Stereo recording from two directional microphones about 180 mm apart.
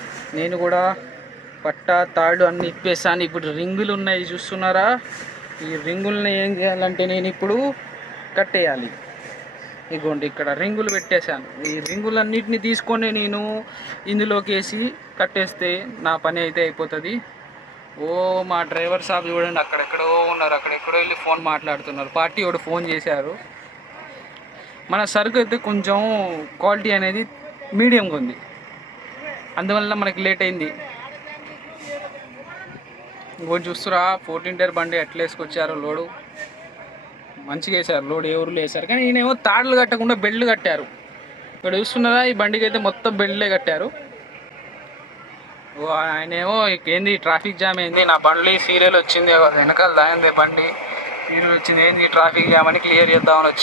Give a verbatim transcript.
నేను కూడా పట్టా తాడు అన్ని ఇప్పేసాను. ఇప్పుడు రింగులు ఉన్నాయి చూస్తున్నారా, ఈ రింగుల్ని ఏం చేయాలంటే నేను ఇప్పుడు కట్టేయాలి. ఇగోండి ఇక్కడ రింగులు పెట్టేశాను. ఈ రింగులన్నిటిని తీసుకొని నేను ఇందులోకి వేసి కట్టేస్తే నా పని అయితే అయిపోతుంది. ఓ మా డ్రైవర్ సాబ్ చూడండి అక్కడెక్కడో ఉన్నారు, అక్కడెక్కడో వెళ్ళి ఫోన్ మాట్లాడుతున్నారు. పార్టీ వాడు ఫోన్ చేశారు. మన సరుకు అయితే కొంచెం క్వాలిటీ అనేది మీడియంగా ఉంది, అందువల్ల మనకి లేట్ అయింది. ఇంకోటి చూస్తురా ఫోర్టీన్ టైర్ బండి ఎట్లా వేసుకొచ్చారో, లోడు మంచిగా వేసారు, లోడ్ ఎవరు వేసారు. కానీ ఈయనేమో తాడులు కట్టకుండా బెల్ట్లు కట్టారు. ఇక్కడ చూస్తున్నారా ఈ బండికి అయితే మొత్తం బెల్ట్లే కట్టారు. ఆయనేమో ఏంది ట్రాఫిక్ జామ్ అయింది, నా బండి సీరియల్ వచ్చింది, వెనకాల దాయింది బండి సీరియల్ వచ్చింది, ఏంది ట్రాఫిక్ జామ్ అని క్లియర్ చేద్దామని వచ్చి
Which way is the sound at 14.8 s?
10° left (ahead or behind).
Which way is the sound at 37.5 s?
20° left (ahead or behind).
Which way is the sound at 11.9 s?
25° left (ahead or behind).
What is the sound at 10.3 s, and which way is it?
Speech, 5° left (ahead or behind).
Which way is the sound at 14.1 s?
35° left (ahead or behind).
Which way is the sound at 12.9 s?
10° left (ahead or behind).